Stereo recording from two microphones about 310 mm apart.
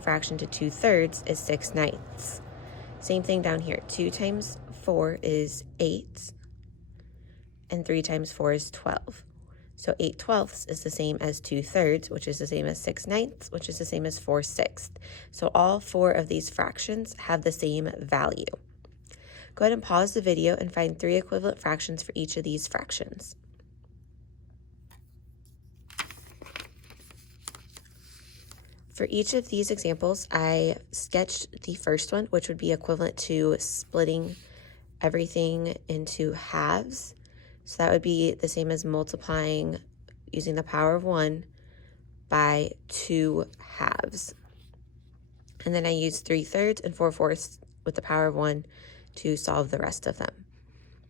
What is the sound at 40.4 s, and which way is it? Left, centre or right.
Speech, centre.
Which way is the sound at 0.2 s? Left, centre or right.
Centre.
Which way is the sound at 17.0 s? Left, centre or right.
Centre.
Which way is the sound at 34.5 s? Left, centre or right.
Centre.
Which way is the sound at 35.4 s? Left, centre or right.
Centre.